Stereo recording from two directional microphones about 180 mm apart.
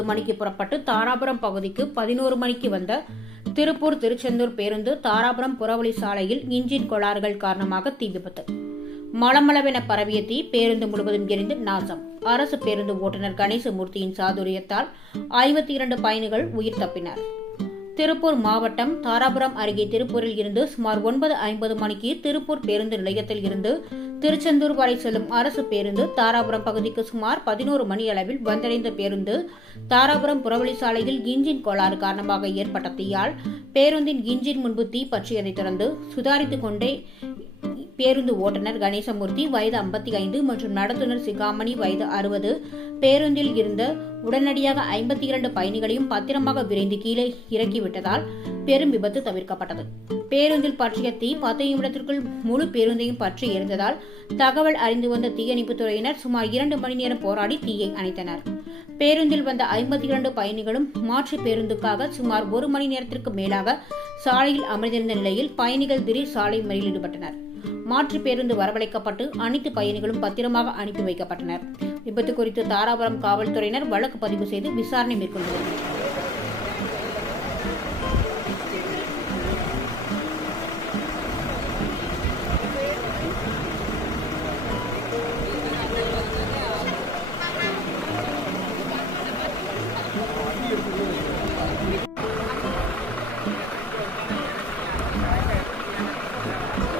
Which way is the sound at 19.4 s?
Centre (ahead or behind).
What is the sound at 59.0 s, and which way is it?
A woman's voice, centre (ahead or behind).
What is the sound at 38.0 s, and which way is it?
A woman's voice, centre (ahead or behind).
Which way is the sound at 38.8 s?
Centre (ahead or behind).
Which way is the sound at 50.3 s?
Centre (ahead or behind).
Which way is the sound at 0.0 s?
5° left (ahead or behind).